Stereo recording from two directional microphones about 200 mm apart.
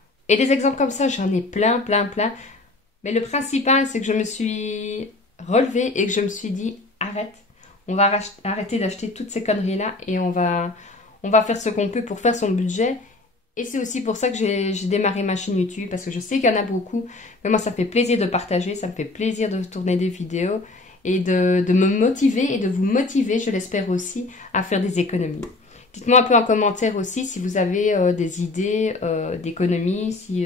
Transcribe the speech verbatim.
Et des exemples comme ça, j'en ai plein, plein, plein. Mais le principal, c'est que je me suis relevée et que je me suis dit, arrête, on va arrêter d'acheter toutes ces conneries-là et on va, on va faire ce qu'on peut pour faire son budget. Et c'est aussi pour ça que j'ai démarré ma chaîne YouTube, parce que je sais qu'il y en a beaucoup. Mais moi, ça me fait plaisir de partager, ça me fait plaisir de tourner des vidéos et de, de me motiver et de vous motiver, je l'espère aussi, à faire des économies. Dites-moi un peu en commentaire aussi si vous avez euh, des idées euh, d'économies, si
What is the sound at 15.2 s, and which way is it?
A woman's voice, 35° left (ahead or behind).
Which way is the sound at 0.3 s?
35° left (ahead or behind).